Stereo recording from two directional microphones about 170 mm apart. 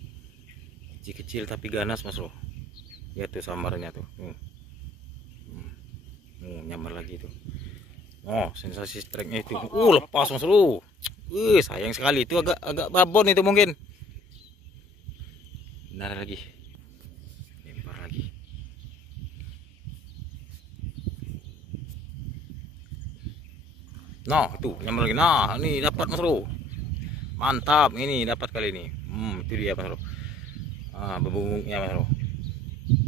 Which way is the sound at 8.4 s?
5° right (ahead or behind).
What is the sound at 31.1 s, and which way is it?
A man's voice, centre (ahead or behind).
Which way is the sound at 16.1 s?
5° left (ahead or behind).